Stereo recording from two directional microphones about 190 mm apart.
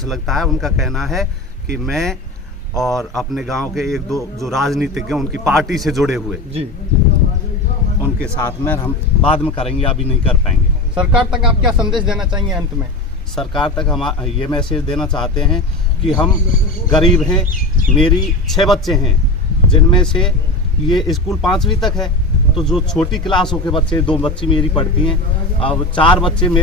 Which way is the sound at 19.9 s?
25° left (ahead or behind).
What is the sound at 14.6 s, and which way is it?
Speech, 5° left (ahead or behind).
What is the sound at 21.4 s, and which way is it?
Speech, centre (ahead or behind).